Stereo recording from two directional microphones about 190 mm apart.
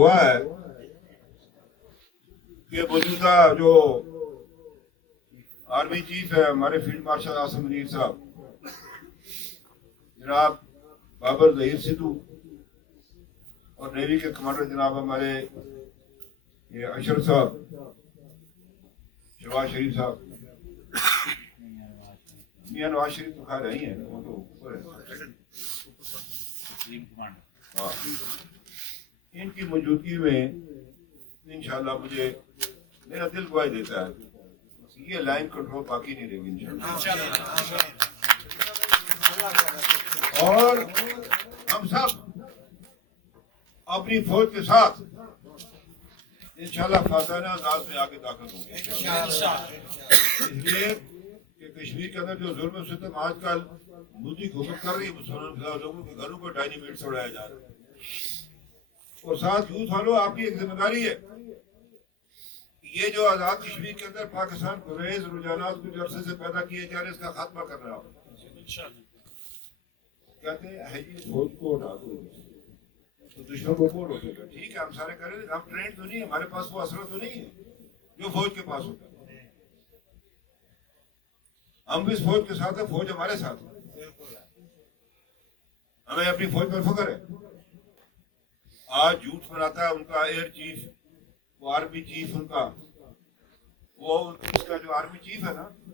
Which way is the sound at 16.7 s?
Centre (ahead or behind).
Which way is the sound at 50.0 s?
65° right (ahead or behind).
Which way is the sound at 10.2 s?
Centre (ahead or behind).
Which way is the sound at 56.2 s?
5° left (ahead or behind).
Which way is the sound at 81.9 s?
5° left (ahead or behind).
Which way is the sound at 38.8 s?
60° right (ahead or behind).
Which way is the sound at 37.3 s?
20° right (ahead or behind).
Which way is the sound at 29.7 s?
Centre (ahead or behind).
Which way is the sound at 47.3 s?
5° left (ahead or behind).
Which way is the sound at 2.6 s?
Centre (ahead or behind).